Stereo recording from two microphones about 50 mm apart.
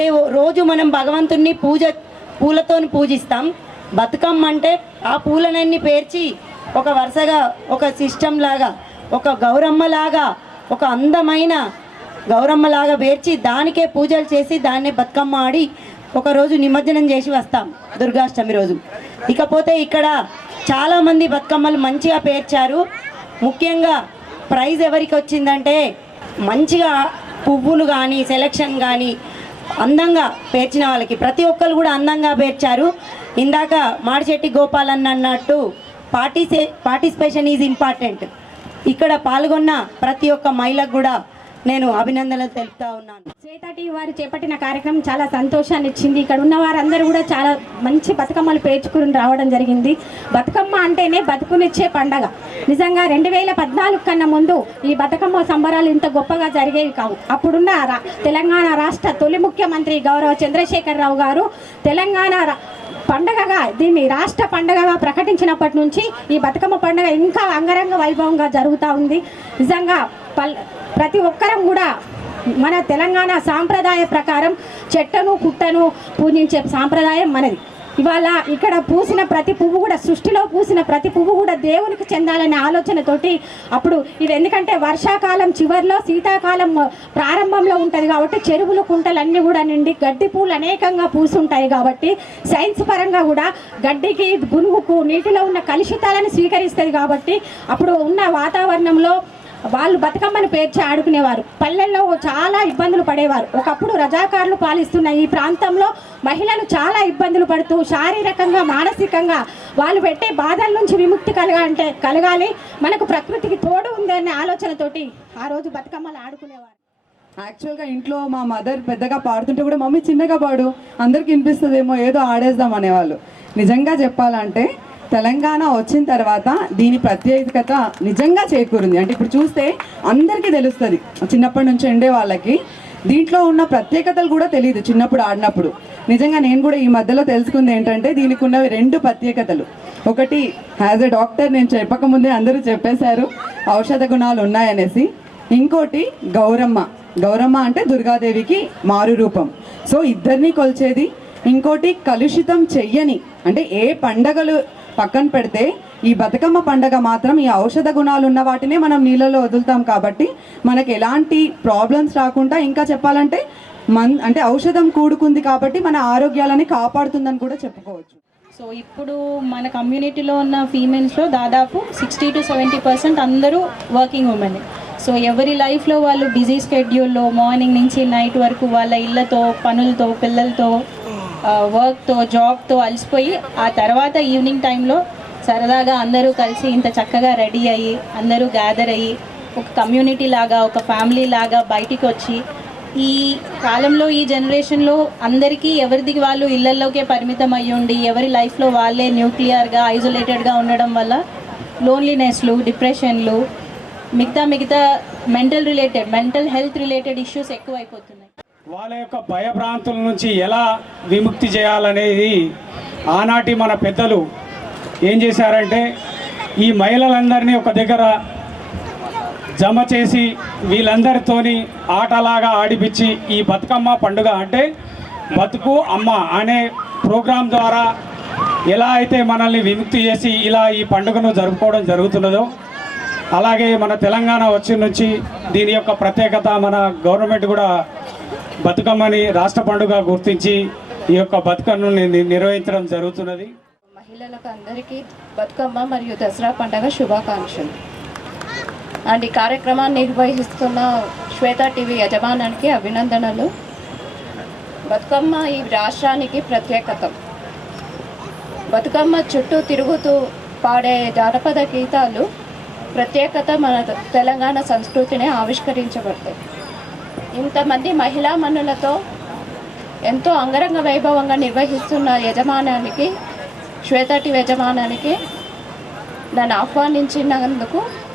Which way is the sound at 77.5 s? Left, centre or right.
Centre.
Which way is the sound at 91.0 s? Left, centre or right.
Right.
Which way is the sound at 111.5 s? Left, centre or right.
Centre.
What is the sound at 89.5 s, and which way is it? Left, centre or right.
Speech, right.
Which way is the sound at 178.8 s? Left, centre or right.
Right.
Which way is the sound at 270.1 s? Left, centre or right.
Right.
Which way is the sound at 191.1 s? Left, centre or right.
Right.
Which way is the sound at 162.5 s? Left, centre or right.
Right.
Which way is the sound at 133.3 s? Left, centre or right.
Centre.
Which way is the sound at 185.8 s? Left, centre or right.
Right.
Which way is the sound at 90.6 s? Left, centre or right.
Right.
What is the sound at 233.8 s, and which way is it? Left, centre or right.
A woman's voice, right.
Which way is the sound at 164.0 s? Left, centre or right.
Right.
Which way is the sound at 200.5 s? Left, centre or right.
Right.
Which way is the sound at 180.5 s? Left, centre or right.
Right.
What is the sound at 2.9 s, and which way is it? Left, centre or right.
Speech, centre.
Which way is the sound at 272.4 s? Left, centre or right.
Right.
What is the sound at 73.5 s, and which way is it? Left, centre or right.
Speech, right.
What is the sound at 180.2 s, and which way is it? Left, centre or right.
A woman's voice, centre.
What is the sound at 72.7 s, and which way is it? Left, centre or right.
A woman's voice, right.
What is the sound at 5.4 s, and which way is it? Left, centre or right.
Speech, centre.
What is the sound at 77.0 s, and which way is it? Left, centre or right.
A woman's voice, right.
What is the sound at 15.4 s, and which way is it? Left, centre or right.
A woman's voice, right.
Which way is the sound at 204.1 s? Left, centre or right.
Right.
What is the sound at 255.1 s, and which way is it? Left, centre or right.
A woman's voice, right.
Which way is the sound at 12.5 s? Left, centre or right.
Right.